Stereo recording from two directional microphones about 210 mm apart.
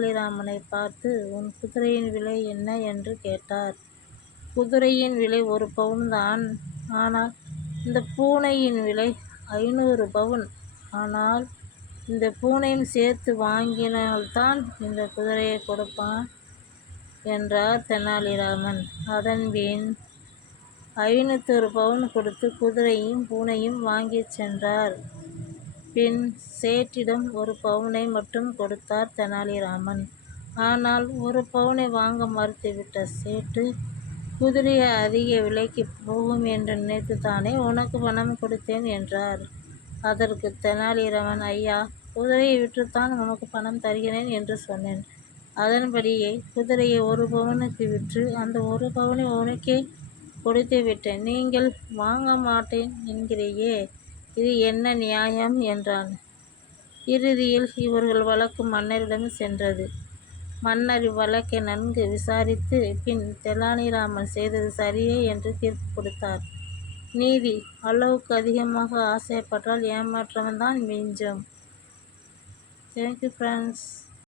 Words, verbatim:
தெனாலிராமனை பார்த்து, உன் குதிரையின் விலை என்ன என்று கேட்டார். குதிரையின் விலை ஒரு பவுன் தான். ஆனால் இந்த பூனையின் விலை ஐநூறு பவுன். ஆனால் இந்த பூனையும் சேர்த்து வாங்கினால்தான் இந்த குதிரையை கொடுப்பான் என்றார் தெனாலிராமன். அதன்பின் ஐநூற்றொரு பவுன் கொடுத்து குதிரையும் பூனையும் வாங்கிச் சென்றார். பின் சேட்டிடம் ஒரு பவுனை மட்டும் கொடுத்தார் தெனாலிராமன். ஆனால் ஒரு பவுனை வாங்க மறுத்துவிட்ட சேட்டு, குதிரையை அதிக விலைக்கு போகும் என்று நினைத்து தானே உனக்கு பணம் கொடுத்தேன் என்றார். அதற்கு தெனாலிராமன், ஐயா, குதிரையை விற்றுத்தான் உனக்கு பணம் தருகிறேன் என்று சொன்னேன். அதன்படியே குதிரையை ஒரு பவுனுக்கு விற்று அந்த ஒரு பவுனை உனக்கே கொடுத்து விட்டேன். நீங்கள் வாங்க மாட்டேன் என்கிறையே, இது என்ன நியாயம் என்றான். இறுதியில் இவர்கள் வழக்கு மன்னரிடம் சென்றது. மன்னர் இவ்வழக்கை நன்கு விசாரித்து பின் தெனாலிராமன் செய்தது சரியே என்று தீர்ப்பு கொடுத்தார். நீதி: அளவுக்கு அதிகமாக ஆசைப்பட்டால் ஏமாற்றம்தான் மிஞ்சும். Thank you friends.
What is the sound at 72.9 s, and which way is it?
Speech, 40° left (ahead or behind).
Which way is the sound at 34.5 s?
45° left (ahead or behind).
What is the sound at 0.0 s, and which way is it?
Speech, 45° left (ahead or behind).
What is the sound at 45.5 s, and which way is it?
Speech, 45° left (ahead or behind).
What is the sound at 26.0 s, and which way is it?
Speech, 45° left (ahead or behind).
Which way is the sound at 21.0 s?
45° left (ahead or behind).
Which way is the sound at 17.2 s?
45° left (ahead or behind).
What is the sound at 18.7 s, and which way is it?
Speech, 45° left (ahead or behind).